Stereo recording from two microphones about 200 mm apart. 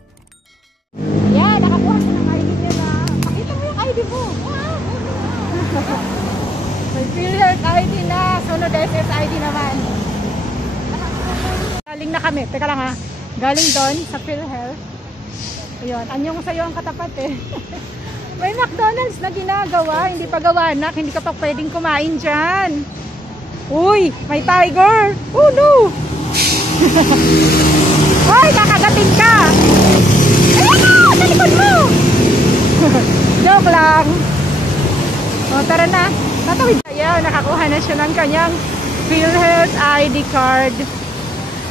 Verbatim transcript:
Yeah, nakakuha ko ng I D niya na. Pakita mo yung I D mo. Wow! May PhilHealth I D na. Sunod S S I D naman. Galing na kami. Teka lang ha. Galing doon sa PhilHealth. Ayun. Anyong sa'yo ang katapat eh. May McDonald's na ginagawa. Hindi pa gawa na. Hindi ka pa pwedeng kumain dyan. Uy! May tiger! Oh no! Ay! Kakagating ka! Ayun! Sa likod mo! Joke lang. O tara na. Tatawid. Ayan. Nakakuha na siya ng kanyang PhilHealth I D card.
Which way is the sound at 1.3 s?
20° left (ahead or behind).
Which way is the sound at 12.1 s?
5° right (ahead or behind).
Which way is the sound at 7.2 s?
10° left (ahead or behind).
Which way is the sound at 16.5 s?
Centre (ahead or behind).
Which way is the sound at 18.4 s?
10° right (ahead or behind).